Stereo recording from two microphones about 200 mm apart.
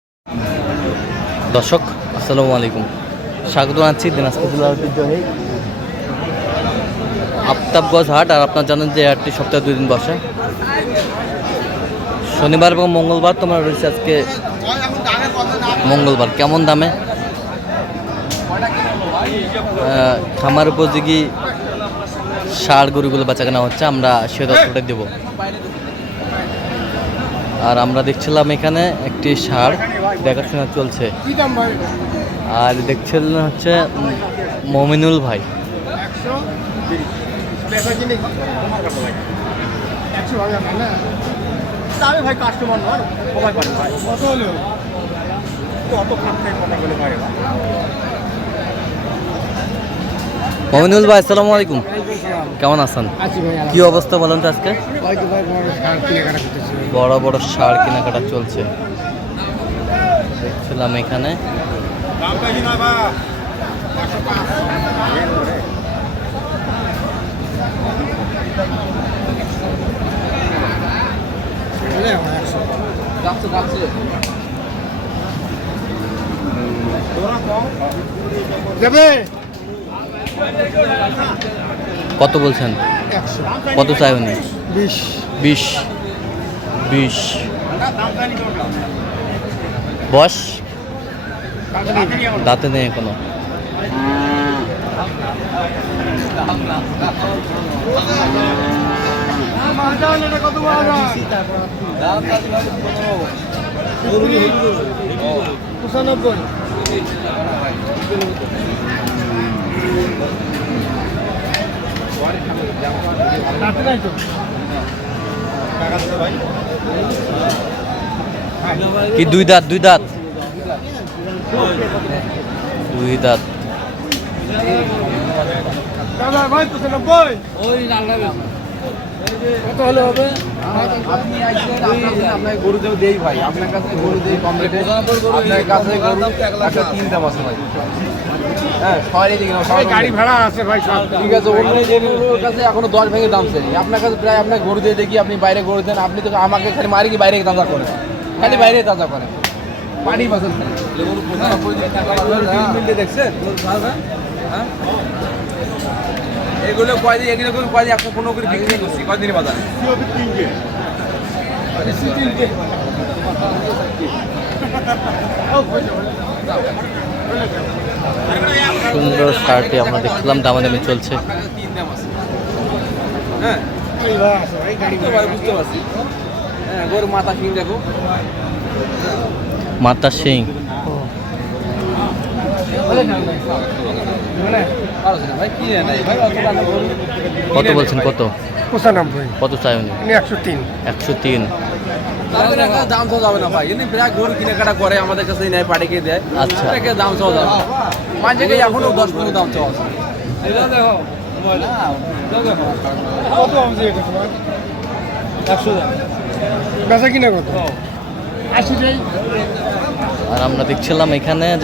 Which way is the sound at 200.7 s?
50° left (ahead or behind).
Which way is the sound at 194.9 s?
5° right (ahead or behind).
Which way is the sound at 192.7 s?
15° left (ahead or behind).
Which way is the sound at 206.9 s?
50° right (ahead or behind).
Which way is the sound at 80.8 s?
50° left (ahead or behind).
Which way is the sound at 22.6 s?
Centre (ahead or behind).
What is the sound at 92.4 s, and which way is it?
Speech, 10° left (ahead or behind).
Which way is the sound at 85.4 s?
Centre (ahead or behind).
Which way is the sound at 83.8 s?
5° left (ahead or behind).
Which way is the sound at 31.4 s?
25° right (ahead or behind).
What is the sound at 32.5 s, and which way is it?
Speech, 10° left (ahead or behind).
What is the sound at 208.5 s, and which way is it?
Speech, 50° right (ahead or behind).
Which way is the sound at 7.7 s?
5° left (ahead or behind).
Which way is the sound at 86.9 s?
Centre (ahead or behind).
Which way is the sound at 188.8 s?
5° left (ahead or behind).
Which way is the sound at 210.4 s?
Centre (ahead or behind).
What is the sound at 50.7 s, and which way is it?
Speech, centre (ahead or behind).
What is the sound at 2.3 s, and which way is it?
Speech, centre (ahead or behind).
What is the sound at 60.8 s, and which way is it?
Speech, centre (ahead or behind).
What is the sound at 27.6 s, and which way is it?
Speech, centre (ahead or behind).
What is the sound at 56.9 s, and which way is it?
Speech, centre (ahead or behind).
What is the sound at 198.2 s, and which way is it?
A man's voice, centre (ahead or behind).